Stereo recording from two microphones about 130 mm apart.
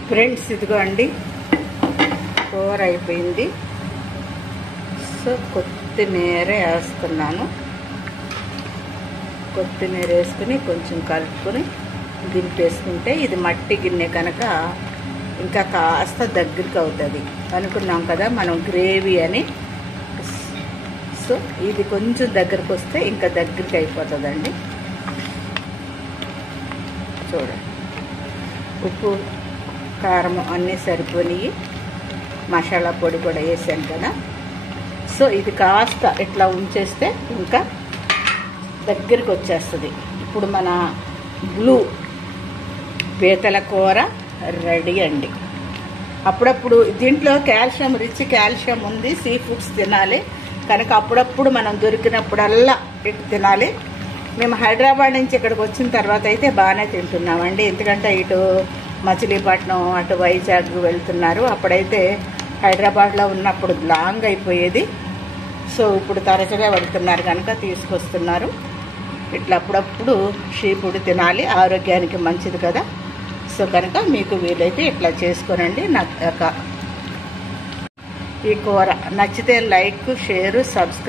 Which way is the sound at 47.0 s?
10° left (ahead or behind).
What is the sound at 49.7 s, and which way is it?
A woman's voice, 35° left (ahead or behind).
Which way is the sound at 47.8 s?
30° left (ahead or behind).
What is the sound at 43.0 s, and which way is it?
A woman's voice, 10° left (ahead or behind).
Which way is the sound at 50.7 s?
15° left (ahead or behind).